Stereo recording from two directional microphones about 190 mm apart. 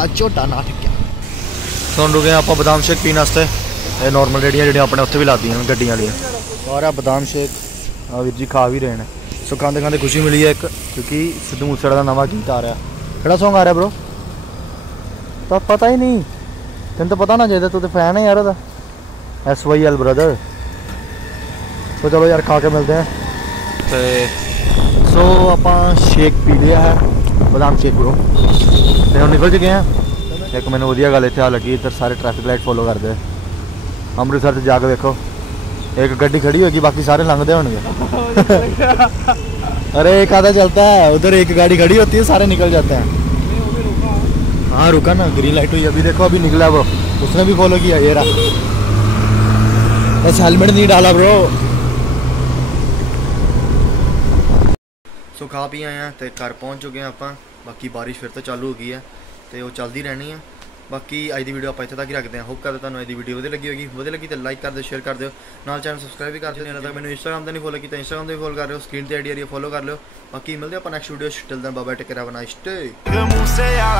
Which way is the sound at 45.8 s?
20° left (ahead or behind).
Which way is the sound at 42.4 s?
30° left (ahead or behind).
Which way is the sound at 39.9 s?
15° left (ahead or behind).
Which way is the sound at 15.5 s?
15° left (ahead or behind).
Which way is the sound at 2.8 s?
20° left (ahead or behind).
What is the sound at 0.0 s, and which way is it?
Speech, 45° left (ahead or behind).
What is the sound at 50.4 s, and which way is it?
Speech, 30° left (ahead or behind).